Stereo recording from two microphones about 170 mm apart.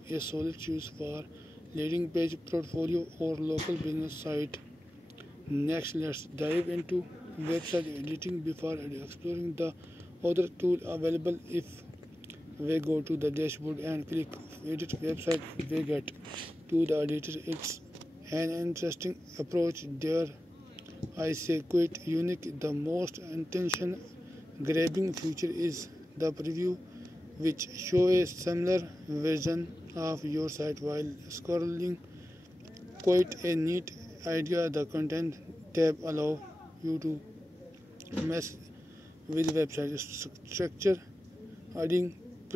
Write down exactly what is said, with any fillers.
a solid choice for leading page portfolio or local business site. Next, let's dive into website editing before exploring the other tool available. If we go to the dashboard and click edit website, we get to the editor. It's an interesting approach. There I say quite unique. The most attention grabbing feature is the preview, which show a similar version of your site while scrolling. Quite a neat idea. The content tab allows you to mess with website structure, adding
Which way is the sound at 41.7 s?
15° right (ahead or behind).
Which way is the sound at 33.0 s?
15° right (ahead or behind).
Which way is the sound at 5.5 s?
15° right (ahead or behind).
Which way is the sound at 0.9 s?
15° right (ahead or behind).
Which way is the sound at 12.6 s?
15° right (ahead or behind).